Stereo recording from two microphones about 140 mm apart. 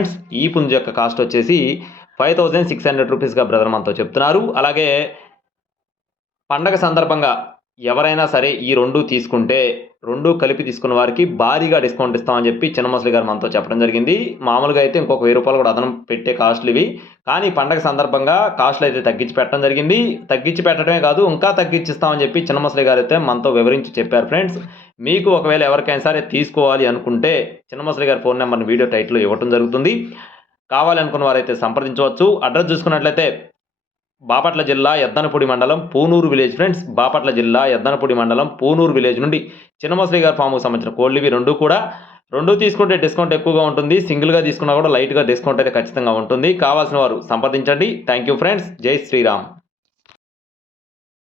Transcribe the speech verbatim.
ఈ పుంజు యొక్క కాస్ట్ వచ్చేసి five thousand six hundred రూపీస్గా brother మనతో చెప్తున్నారు. అలాగే పండగ సందర్భంగా ఎవరైనా సరే ఈ రెండు తీసుకుంటే రెండు కలిపి తీసుకున్న వారికి భారీగా డిస్కౌంట్ ఇస్తామని చెప్పి చిన్నమసలి గారు మనతో చెప్పడం జరిగింది. మామూలుగా అయితే ఇంకొక వెయ్యి రూపాయలు కూడా అదనం పెట్టే కాస్ట్లు ఇవి, కానీ పండగ సందర్భంగా కాస్ట్లు అయితే తగ్గించి పెట్టడం జరిగింది. తగ్గించి పెట్టడమే కాదు ఇంకా తగ్గించిస్తామని చెప్పి చిన్నమసలి గారు అయితే మనతో వివరించి చెప్పారు. ఫ్రెండ్స్, మీకు ఒకవేళ ఎవరికైనా సరే తీసుకోవాలి అనుకుంటే చిన్నమసలి గారి ఫోన్ నెంబర్ని వీడియో టైటిల్లో ఇవ్వడం జరుగుతుంది. కావాలి అనుకున్న వారైతే సంప్రదించవచ్చు. అడ్రస్ చూసుకున్నట్లయితే బాపట్ల జిల్లా ఎద్దనపూడి మండలం పూనూరు విలేజ్. ఫ్రెండ్స్, బాపట్ల జిల్లా ఎద్దనపూడి మండలం పూనూరు విలేజ్ నుండి చిన్నమసలి గారి ఫామ్కు సంబంధించిన కోళ్ళు ఇవి రెండు కూడా. రెండు తీసుకుంటే డిస్కౌంట్ ఎక్కువగా ఉంటుంది, సింగిల్గా తీసుకున్నా కూడా లైట్గా డిస్కౌంట్ అయితే ఖచ్చితంగా ఉంటుంది. కావాల్సిన వారు సంప్రదించండి. Thank you friends. జై శ్రీరామ్.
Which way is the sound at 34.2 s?
15° left (ahead or behind).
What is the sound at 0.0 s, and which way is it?
Speech, 15° left (ahead or behind).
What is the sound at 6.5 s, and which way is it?
Speech, 20° left (ahead or behind).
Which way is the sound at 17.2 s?
15° left (ahead or behind).